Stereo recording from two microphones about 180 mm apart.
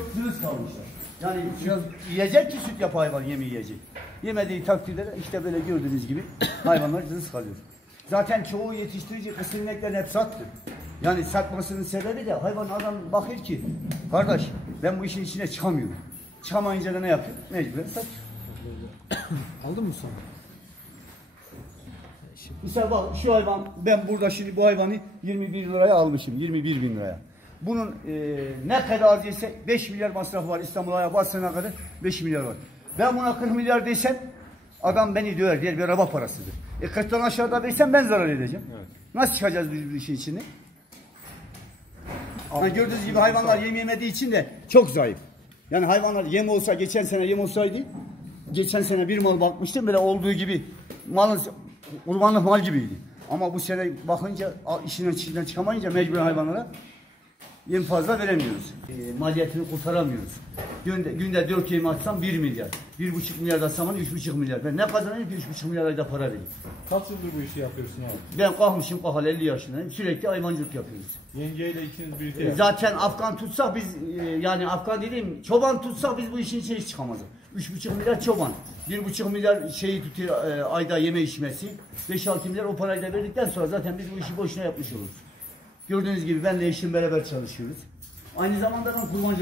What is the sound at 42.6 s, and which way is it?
A man's voice, 55° left (ahead or behind).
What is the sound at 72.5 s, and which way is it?
A man's voice, centre (ahead or behind).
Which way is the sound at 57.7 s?
Centre (ahead or behind).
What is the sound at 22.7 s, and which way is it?
Speech, 35° right (ahead or behind).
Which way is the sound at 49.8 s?
10° left (ahead or behind).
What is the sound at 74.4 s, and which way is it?
A man's voice, 5° left (ahead or behind).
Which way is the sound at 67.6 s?
65° left (ahead or behind).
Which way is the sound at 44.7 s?
55° left (ahead or behind).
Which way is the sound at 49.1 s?
60° left (ahead or behind).